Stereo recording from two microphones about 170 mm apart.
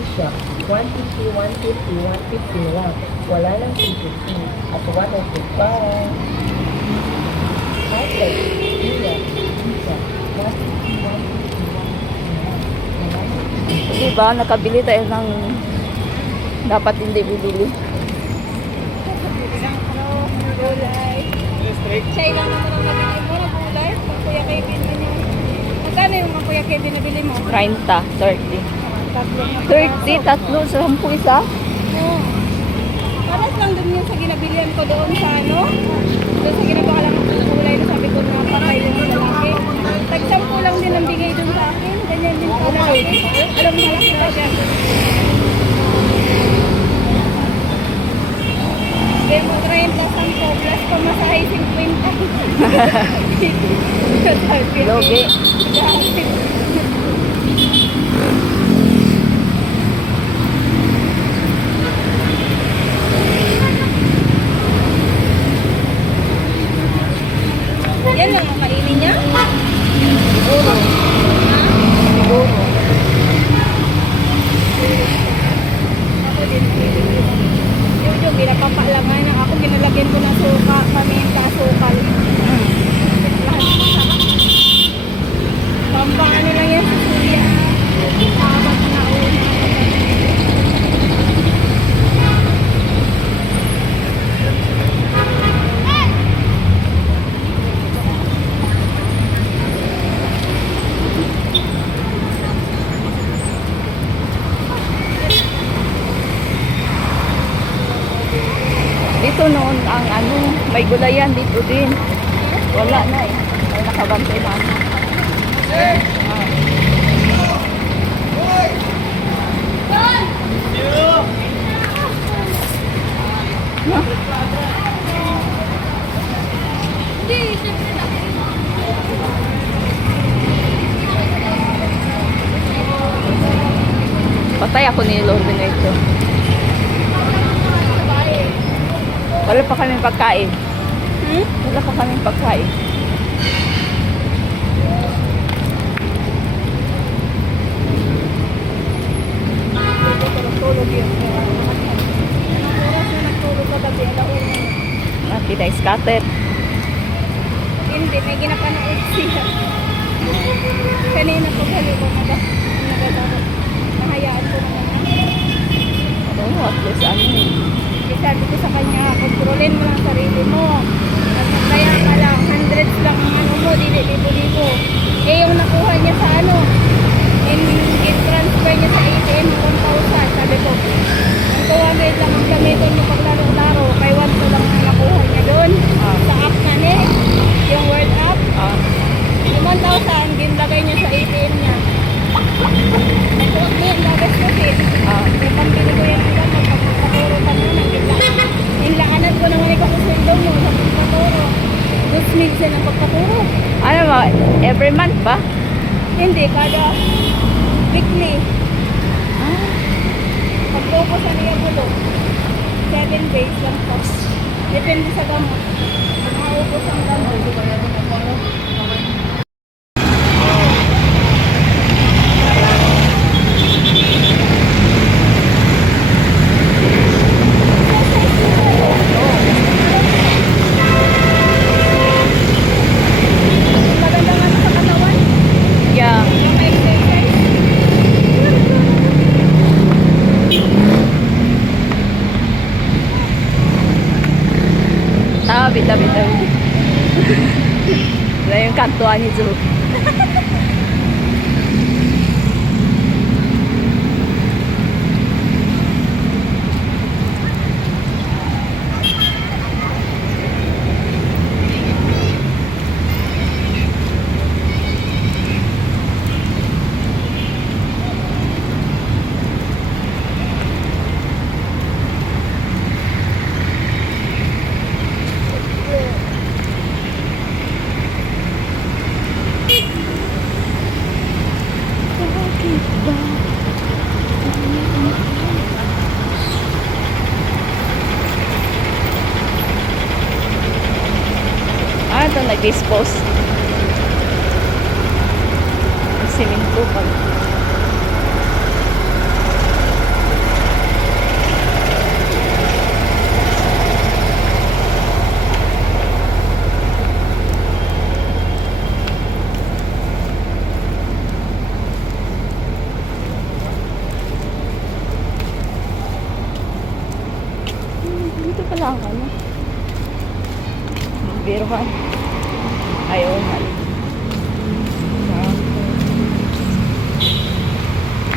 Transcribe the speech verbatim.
one fifty, one fifty, one fifty lang. Wala lang three fifty. At one oh five. Okay. Iya. Isa. one fifty, one fifty, one fifty. Diba? Nakabili tayo ng dapat hindi bibili. Siya ilang naman ang nabili mo na gulay. Ang Kuya Kevin din yun. Magkano yung mga Kuya Kevin nabili mo? thirty, thirty. thirty, tatlo, sampu isa? Oo. Paras lang din yun sa ginabilihan ko doon sa ano. Doon sa ginagalang kulay na sabi ko na patay yung malaki. Tag-sampu lang din ang bigay doon sa akin. Ganyan din pa na akin. Alam mo, malaki pa siya. Kaya mo thirty, sampu plus pamasahe fifty. Logi. Yan lang ang kainin niya? Siguro. Ha? Siguro. Ako din. Yung yung pinapapalaman na ako, ginalagyan ko ng suka, paminta, sukal. Lahat mo sa pampang ano lang yan sa suya. Sabat na una. Dito noon ang ano, may gulayan dito din. Wala na eh. May nakabantay na. Ah. Patay ako ni Lord Benito. Wala pa kaming pagkain. Hmm? Wala pa kaming pagkain. Ah, kita scattered. Hindi, may ginapanood siya. Kanina po hali ko na ba? Nahayaan ko naman. Ano, at least ano. Kasi sabi ko sa kanya, kontrolin mo lang sarili mo. At kaya ka lang, hundreds lang ang ano mo, dili libo-libo. Eh yung nakuha niya sa ano, in, in transfer niya sa A T M one thousand. Sabi ko, ang two hundred lang ang gamitin mo paglaro-laro. Kay one to lang ang nakuha niya doon. Uh, sa app na niya, yung World App. Uh, yung one thousand, ginlagay niya sa A T M niya. Nagtuwag mo yung labas ko eh. Uh, may pambili ko yan ulan, magpapaturo pa mo ng ginlaan. Inlaanan ko naman ikaw kung sweldo mo sa pagpaturo. two mil siya ng pagpaturo. Ano ba? Every month ba? Hindi, kada weekly. Ah. Pag-focus na niya ko doon. seven days lang po. Depende sa gamot. Kung maubos ang gamot. Bita-bita. Wala yung kantuan ni Zu. Ito nag-dispose ang simento pag hmm, dito pala ako ano biruan. Ayaw, mali.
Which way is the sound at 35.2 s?
35° right (ahead or behind).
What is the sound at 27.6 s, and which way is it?
Speech, 5° left (ahead or behind).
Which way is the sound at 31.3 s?
25° left (ahead or behind).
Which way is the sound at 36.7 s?
45° right (ahead or behind).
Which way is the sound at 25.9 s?
45° right (ahead or behind).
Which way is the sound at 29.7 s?
15° left (ahead or behind).